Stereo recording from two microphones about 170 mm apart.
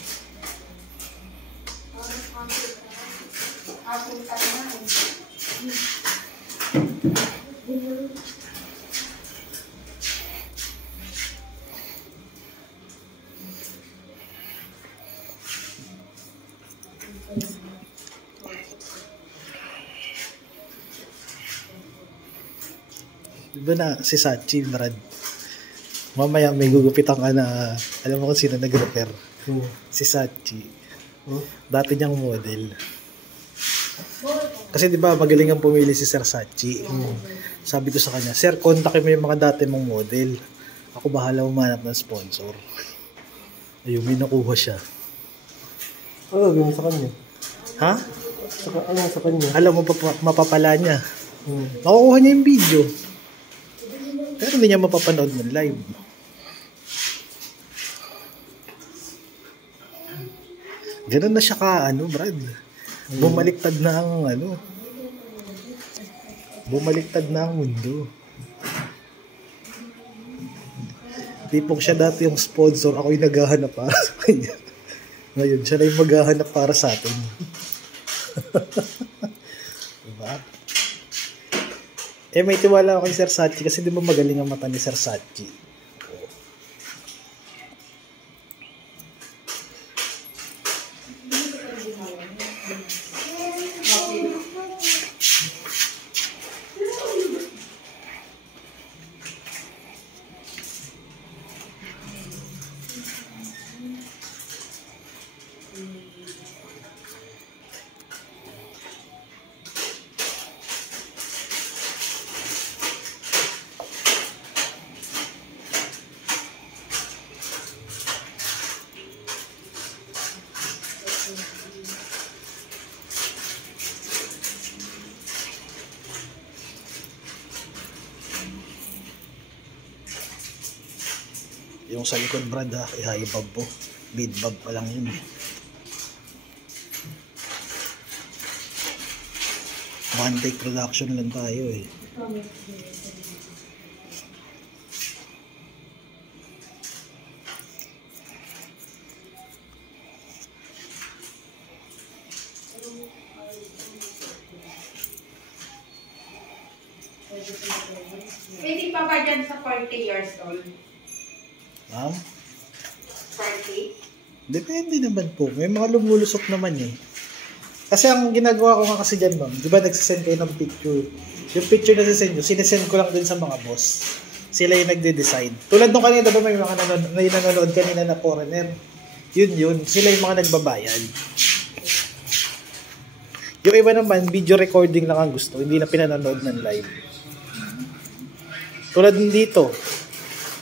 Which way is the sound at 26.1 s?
5° right (ahead or behind).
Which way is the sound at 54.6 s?
Centre (ahead or behind).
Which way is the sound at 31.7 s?
10° right (ahead or behind).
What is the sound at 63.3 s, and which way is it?
A man's voice, 40° right (ahead or behind).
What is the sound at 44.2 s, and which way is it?
A man's voice, 20° right (ahead or behind).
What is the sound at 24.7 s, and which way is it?
A man's voice, 25° right (ahead or behind).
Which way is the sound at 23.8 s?
10° right (ahead or behind).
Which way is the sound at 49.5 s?
20° right (ahead or behind).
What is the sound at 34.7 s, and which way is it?
A man's voice, 20° right (ahead or behind).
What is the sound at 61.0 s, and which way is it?
Speech, 10° right (ahead or behind).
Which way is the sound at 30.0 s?
10° right (ahead or behind).